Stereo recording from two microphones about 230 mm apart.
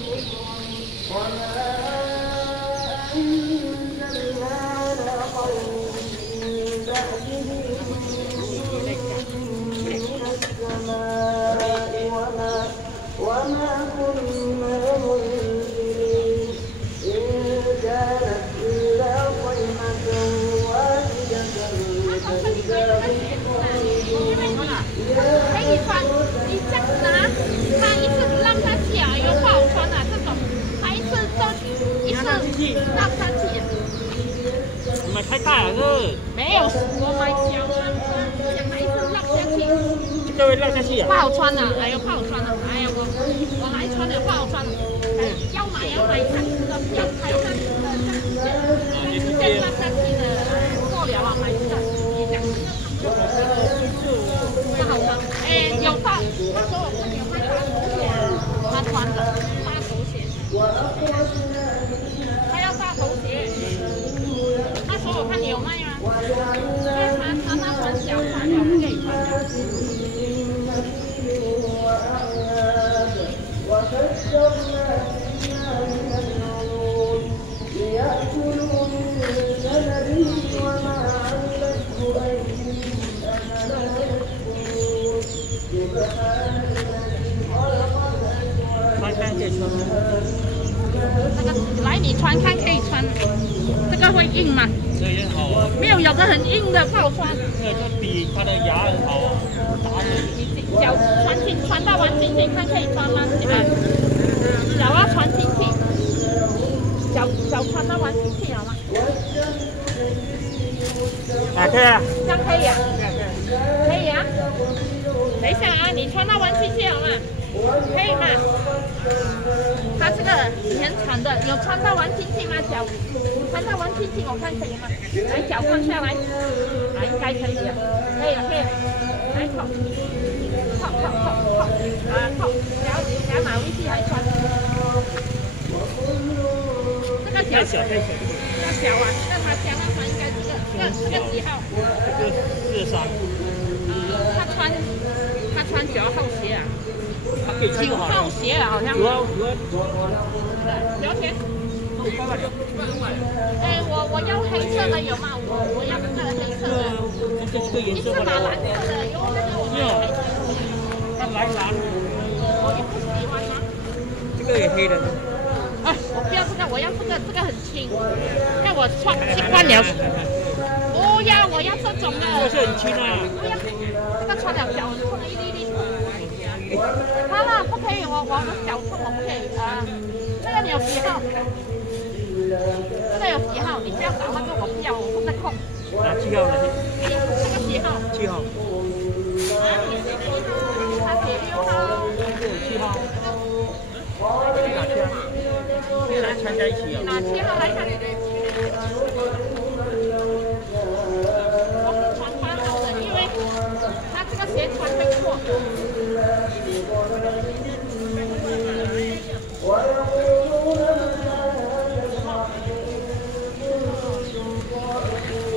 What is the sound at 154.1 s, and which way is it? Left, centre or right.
Speech, centre.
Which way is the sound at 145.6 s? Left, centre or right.
Left.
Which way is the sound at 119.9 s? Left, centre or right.
Left.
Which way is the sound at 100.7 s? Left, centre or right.
Left.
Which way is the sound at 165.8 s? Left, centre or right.
Centre.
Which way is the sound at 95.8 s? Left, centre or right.
Left.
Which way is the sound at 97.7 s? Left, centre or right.
Left.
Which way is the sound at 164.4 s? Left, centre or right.
Left.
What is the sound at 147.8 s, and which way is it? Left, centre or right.
Speech, left.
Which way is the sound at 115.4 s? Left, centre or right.
Left.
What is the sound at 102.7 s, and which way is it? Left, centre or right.
Speech, left.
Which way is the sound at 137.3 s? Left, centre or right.
Left.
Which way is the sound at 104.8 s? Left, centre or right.
Left.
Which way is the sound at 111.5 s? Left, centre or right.
Centre.